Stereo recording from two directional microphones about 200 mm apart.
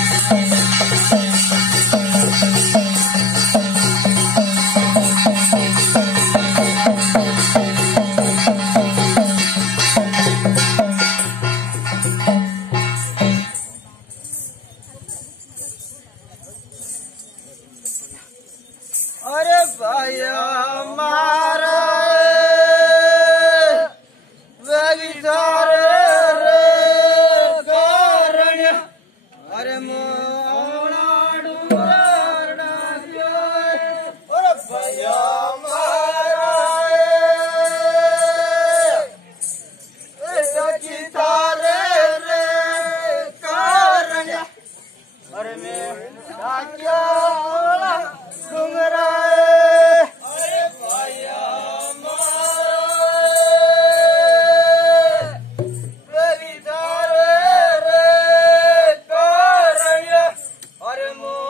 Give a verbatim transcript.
अरे भैया मारा सारे रे कारण अरे मोना डूरा अरे भैया मारा सारे रे कारण अरे मैं क्या डूंगरा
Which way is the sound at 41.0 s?
5° left (ahead or behind).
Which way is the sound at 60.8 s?
10° left (ahead or behind).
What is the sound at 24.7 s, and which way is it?
Male singing, centre (ahead or behind).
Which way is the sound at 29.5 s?
55° left (ahead or behind).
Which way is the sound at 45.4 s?
Centre (ahead or behind).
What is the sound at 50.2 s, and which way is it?
Chant, 40° left (ahead or behind).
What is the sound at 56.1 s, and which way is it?
Male singing, 15° left (ahead or behind).